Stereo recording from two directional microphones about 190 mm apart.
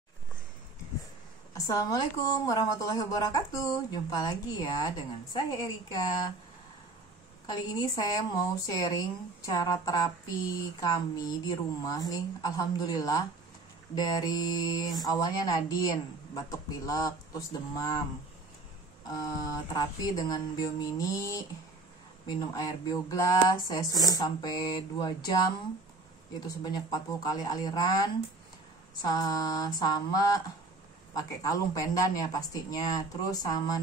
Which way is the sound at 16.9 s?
20° left (ahead or behind).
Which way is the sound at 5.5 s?
20° left (ahead or behind).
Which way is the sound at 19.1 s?
20° left (ahead or behind).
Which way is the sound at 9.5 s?
20° left (ahead or behind).